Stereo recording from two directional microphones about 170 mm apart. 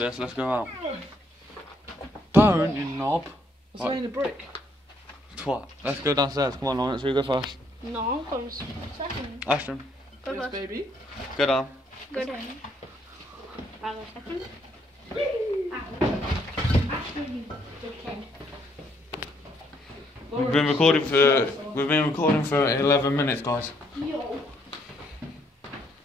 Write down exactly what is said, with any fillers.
Yes, let's go out. Don't, you knob. What's right. in a brick? Twat. Let's go downstairs. Come on, Lawrence. You go first. No, I'm going second. Ashton. Go yes, first. baby. Go down. Go down. I'll go second. Ashton, you dickhead. We've been recording for we've been recording for eleven minutes, guys. Yo.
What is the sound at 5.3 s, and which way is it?
Speech, 5° right (ahead or behind).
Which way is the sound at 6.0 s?
20° right (ahead or behind).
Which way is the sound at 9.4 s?
5° right (ahead or behind).